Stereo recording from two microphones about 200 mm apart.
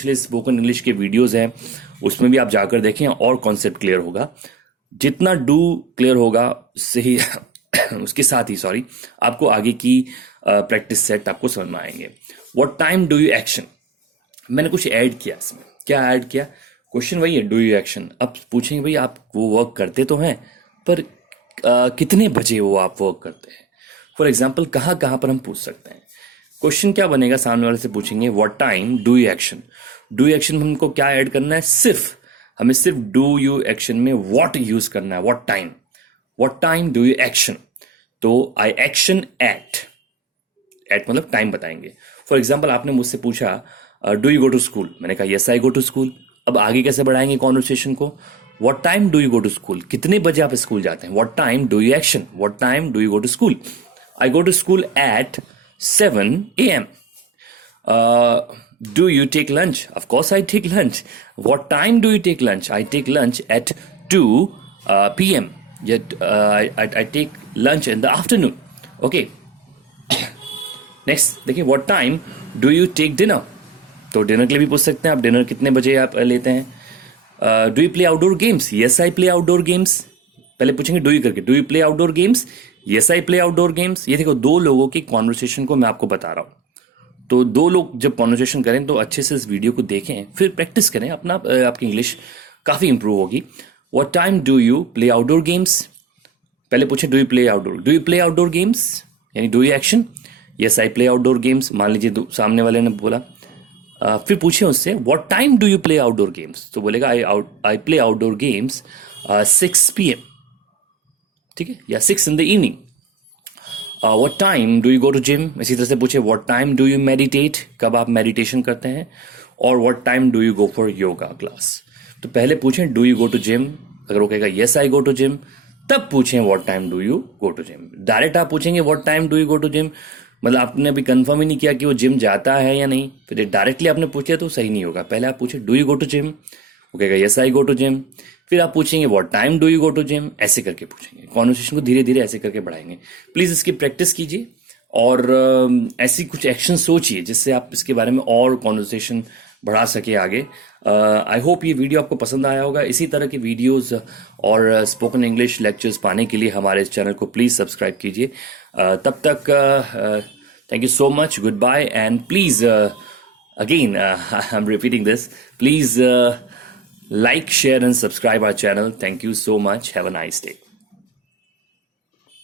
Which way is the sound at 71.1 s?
50° right (ahead or behind).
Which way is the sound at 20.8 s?
50° right (ahead or behind).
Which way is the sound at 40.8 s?
55° right (ahead or behind).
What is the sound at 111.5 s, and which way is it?
Speech, 45° right (ahead or behind).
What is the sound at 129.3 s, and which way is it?
A man's voice, 50° right (ahead or behind).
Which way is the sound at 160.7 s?
35° right (ahead or behind).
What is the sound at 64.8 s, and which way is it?
Speech, 55° right (ahead or behind).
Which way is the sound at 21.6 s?
50° right (ahead or behind).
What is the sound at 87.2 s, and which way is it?
Speech, 50° right (ahead or behind).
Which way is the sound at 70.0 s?
55° right (ahead or behind).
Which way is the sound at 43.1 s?
50° right (ahead or behind).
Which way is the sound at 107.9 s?
50° right (ahead or behind).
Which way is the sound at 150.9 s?
55° right (ahead or behind).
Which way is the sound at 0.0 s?
45° right (ahead or behind).